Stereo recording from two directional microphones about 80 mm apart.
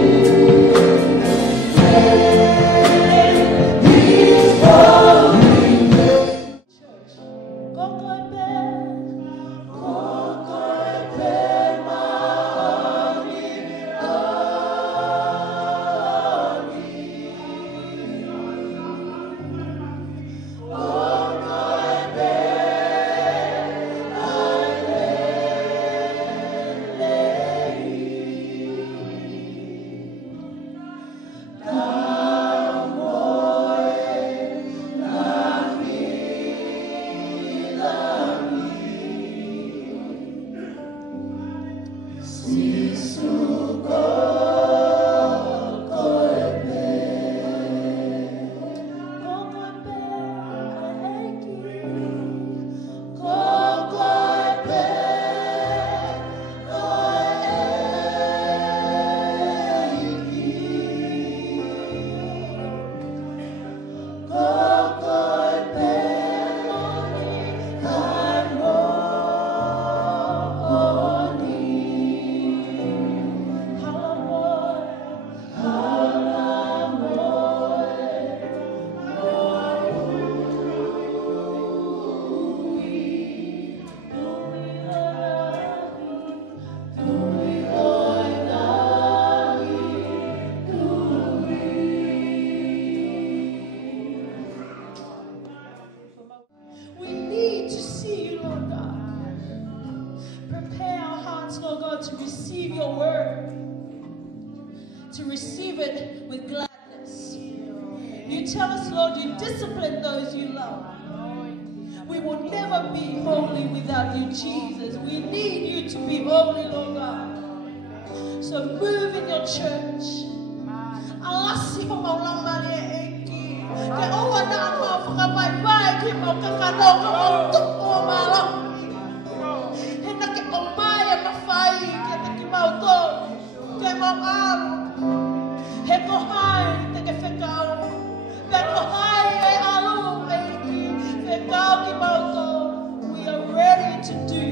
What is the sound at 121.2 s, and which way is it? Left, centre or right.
Music, left.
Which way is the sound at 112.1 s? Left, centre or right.
Left.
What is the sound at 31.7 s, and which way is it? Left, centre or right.
Choir, left.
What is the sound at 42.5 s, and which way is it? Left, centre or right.
Music, left.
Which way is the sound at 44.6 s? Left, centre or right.
Left.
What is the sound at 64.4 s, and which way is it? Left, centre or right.
Choir, left.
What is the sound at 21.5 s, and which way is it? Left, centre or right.
Choir, left.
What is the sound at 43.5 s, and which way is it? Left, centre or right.
Choir, left.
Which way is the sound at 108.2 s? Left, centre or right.
Left.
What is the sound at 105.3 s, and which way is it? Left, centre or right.
Music, left.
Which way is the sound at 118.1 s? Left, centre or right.
Left.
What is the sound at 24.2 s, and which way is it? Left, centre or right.
Choir, left.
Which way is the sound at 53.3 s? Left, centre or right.
Left.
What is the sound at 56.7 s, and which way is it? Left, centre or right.
Choir, left.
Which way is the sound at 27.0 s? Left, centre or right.
Left.